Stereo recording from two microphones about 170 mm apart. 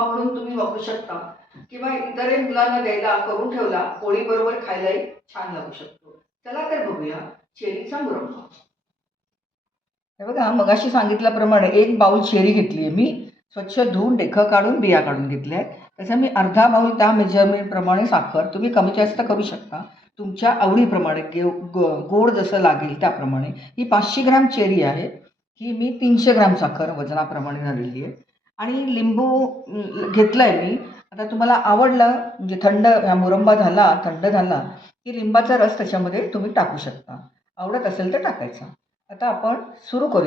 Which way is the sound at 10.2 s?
20° left (ahead or behind).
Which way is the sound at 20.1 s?
30° left (ahead or behind).